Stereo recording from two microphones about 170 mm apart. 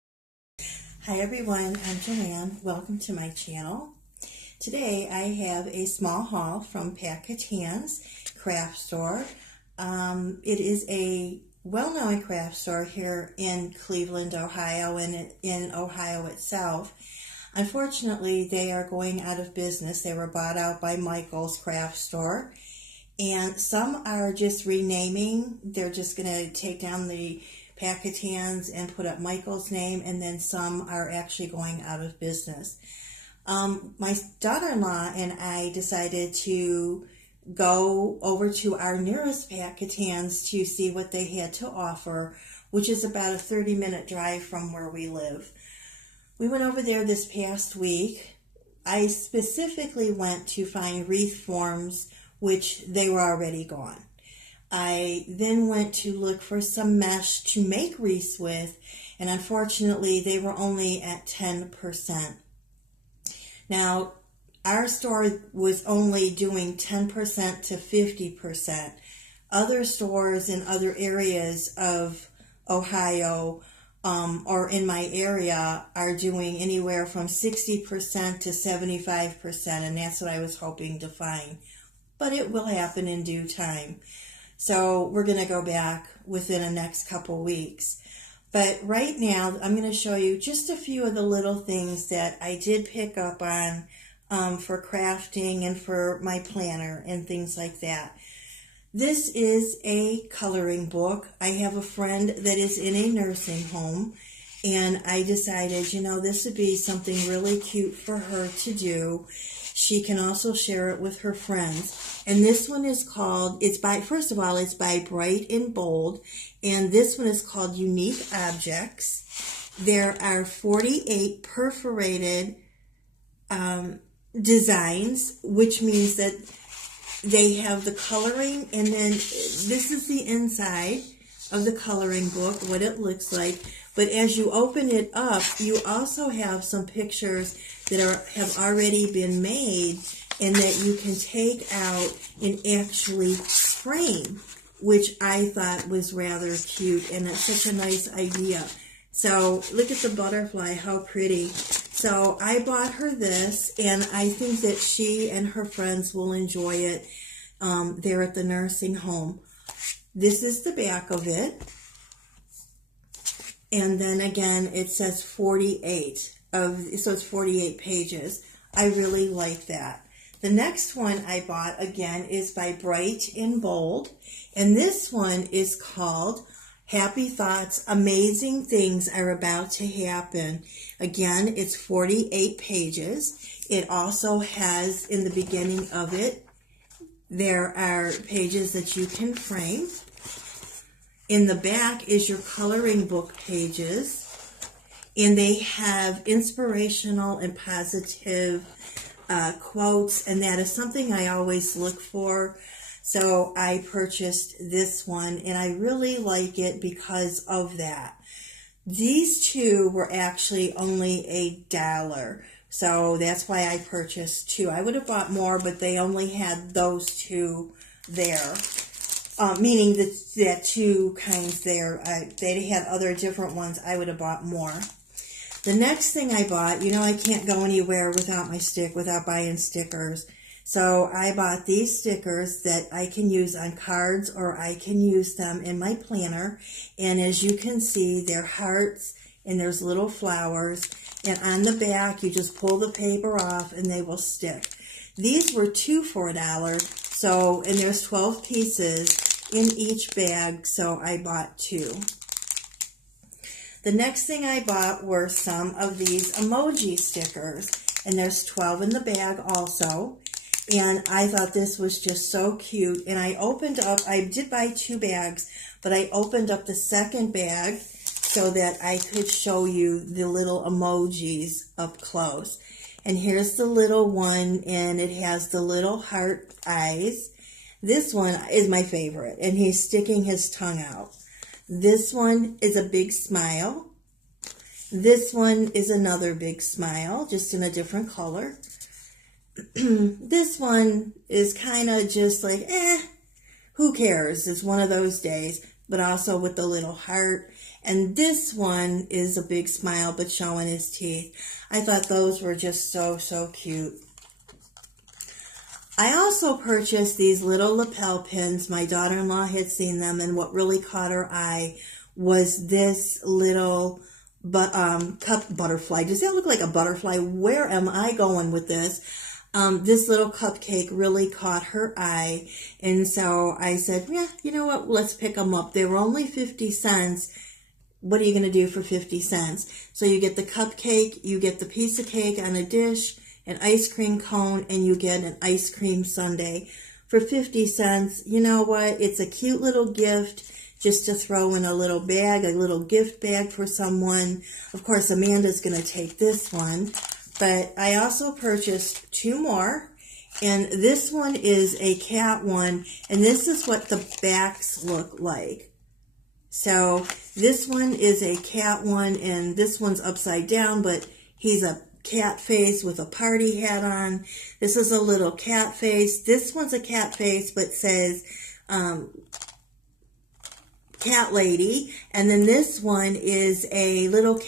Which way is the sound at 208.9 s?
55° right (ahead or behind).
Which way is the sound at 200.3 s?
55° right (ahead or behind).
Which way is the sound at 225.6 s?
50° right (ahead or behind).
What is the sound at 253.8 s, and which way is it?
Speech, 55° right (ahead or behind).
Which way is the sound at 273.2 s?
50° right (ahead or behind).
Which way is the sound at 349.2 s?
55° right (ahead or behind).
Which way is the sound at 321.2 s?
50° right (ahead or behind).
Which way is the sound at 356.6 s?
55° right (ahead or behind).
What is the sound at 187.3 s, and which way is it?
Speech, 55° right (ahead or behind).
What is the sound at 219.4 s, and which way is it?
Speech, 50° right (ahead or behind).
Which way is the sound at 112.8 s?
55° right (ahead or behind).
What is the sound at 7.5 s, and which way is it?
Speech, 40° right (ahead or behind).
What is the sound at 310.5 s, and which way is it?
Speech, 50° right (ahead or behind).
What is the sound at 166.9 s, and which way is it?
Speech, 55° right (ahead or behind).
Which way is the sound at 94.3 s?
50° right (ahead or behind).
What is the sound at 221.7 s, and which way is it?
Speech, 45° right (ahead or behind).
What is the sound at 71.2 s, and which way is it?
Speech, 45° right (ahead or behind).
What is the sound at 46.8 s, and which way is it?
A woman's voice, 40° right (ahead or behind).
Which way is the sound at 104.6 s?
50° right (ahead or behind).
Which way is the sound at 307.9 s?
25° right (ahead or behind).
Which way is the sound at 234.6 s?
45° right (ahead or behind).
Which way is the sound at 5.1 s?
50° right (ahead or behind).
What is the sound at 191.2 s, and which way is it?
Speech, 60° right (ahead or behind).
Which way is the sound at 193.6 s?
65° right (ahead or behind).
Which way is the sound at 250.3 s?
50° right (ahead or behind).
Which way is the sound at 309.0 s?
50° right (ahead or behind).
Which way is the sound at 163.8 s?
50° right (ahead or behind).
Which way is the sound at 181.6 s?
55° right (ahead or behind).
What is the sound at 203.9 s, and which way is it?
Speech, 45° right (ahead or behind).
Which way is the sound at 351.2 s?
50° right (ahead or behind).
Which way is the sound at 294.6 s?
50° right (ahead or behind).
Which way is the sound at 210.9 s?
50° right (ahead or behind).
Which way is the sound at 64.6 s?
50° right (ahead or behind).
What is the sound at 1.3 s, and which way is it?
Speech, 40° right (ahead or behind).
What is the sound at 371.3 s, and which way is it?
Speech, 60° right (ahead or behind).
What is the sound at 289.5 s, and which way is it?
A woman's voice, 50° right (ahead or behind).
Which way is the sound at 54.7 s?
45° right (ahead or behind).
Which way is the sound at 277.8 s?
55° right (ahead or behind).